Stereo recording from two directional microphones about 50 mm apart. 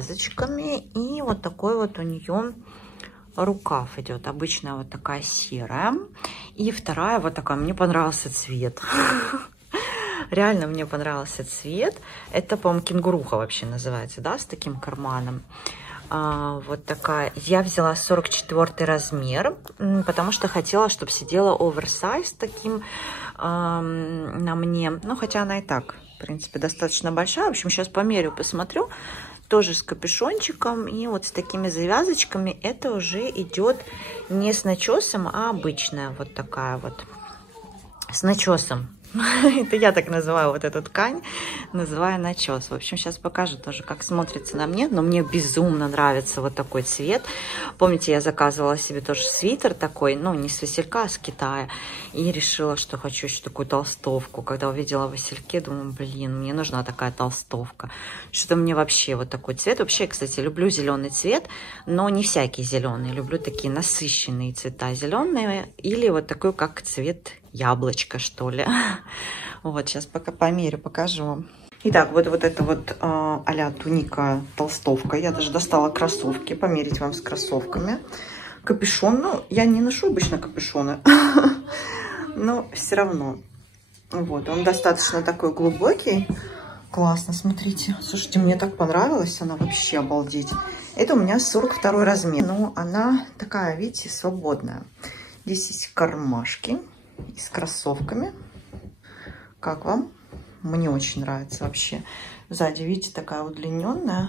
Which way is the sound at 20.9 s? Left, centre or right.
Left.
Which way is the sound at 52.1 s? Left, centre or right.
Left.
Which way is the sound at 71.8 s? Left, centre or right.
Left.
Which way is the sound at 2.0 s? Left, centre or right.
Left.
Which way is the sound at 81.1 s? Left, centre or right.
Left.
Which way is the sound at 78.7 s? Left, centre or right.
Left.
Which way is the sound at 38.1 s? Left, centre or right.
Left.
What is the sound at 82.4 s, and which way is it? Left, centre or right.
Speech, left.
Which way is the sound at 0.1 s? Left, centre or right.
Left.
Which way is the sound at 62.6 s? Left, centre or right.
Left.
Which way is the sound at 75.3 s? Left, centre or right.
Left.